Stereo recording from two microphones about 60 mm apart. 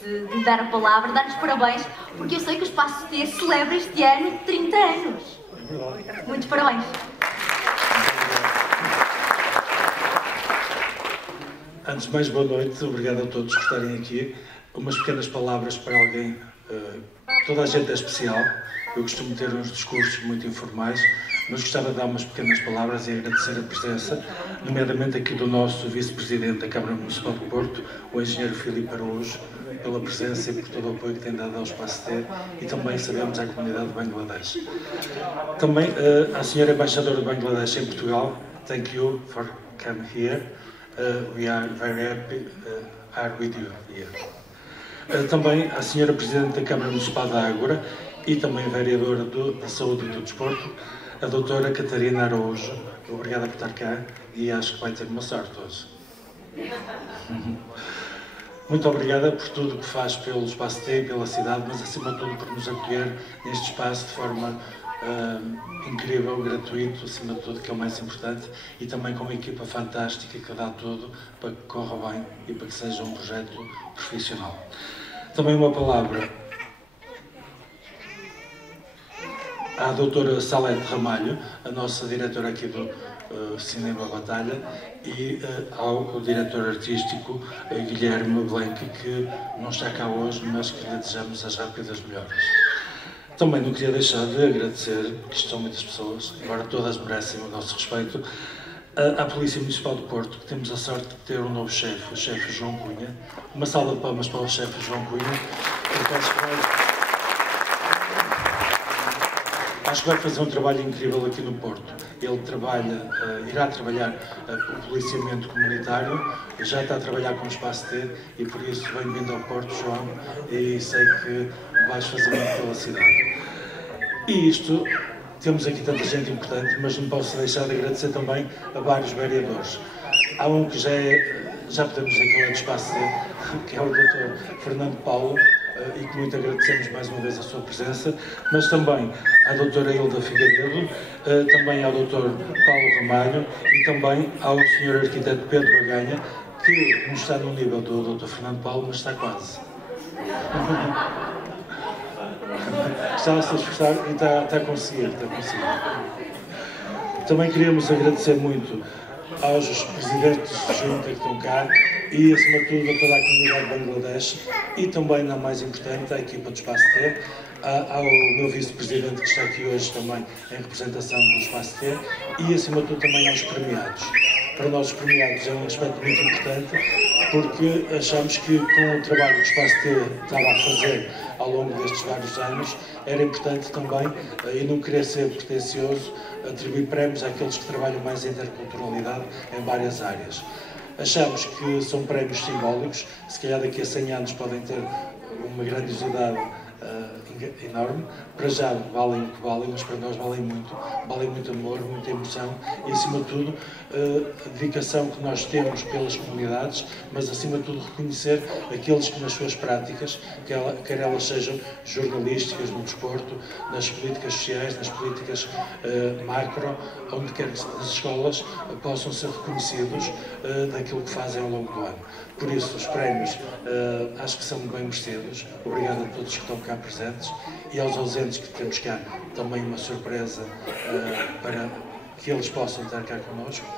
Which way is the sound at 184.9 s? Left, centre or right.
Centre.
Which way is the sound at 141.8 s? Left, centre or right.
Centre.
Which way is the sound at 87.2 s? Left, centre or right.
Centre.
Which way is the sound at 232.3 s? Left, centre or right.
Centre.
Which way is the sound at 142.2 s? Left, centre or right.
Centre.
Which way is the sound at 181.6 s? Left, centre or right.
Centre.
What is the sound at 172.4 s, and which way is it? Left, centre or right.
Speech, centre.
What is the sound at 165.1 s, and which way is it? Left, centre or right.
Speech, centre.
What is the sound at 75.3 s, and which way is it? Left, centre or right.
A man's voice, centre.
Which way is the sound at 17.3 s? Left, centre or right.
Centre.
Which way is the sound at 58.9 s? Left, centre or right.
Centre.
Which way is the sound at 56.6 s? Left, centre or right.
Centre.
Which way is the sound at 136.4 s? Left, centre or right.
Centre.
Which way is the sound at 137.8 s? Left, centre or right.
Centre.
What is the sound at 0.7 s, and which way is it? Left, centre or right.
Speech, centre.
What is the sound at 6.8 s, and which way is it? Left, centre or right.
Music, centre.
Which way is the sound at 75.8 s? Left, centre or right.
Centre.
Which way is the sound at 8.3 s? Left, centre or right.
Left.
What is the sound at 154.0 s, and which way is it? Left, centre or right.
Speech, centre.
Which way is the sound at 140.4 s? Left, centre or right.
Centre.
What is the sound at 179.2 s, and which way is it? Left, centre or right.
Speech, centre.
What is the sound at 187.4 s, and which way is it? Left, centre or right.
Speech, centre.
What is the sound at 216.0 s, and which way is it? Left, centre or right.
A man's voice, centre.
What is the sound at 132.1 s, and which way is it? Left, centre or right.
A man's voice, centre.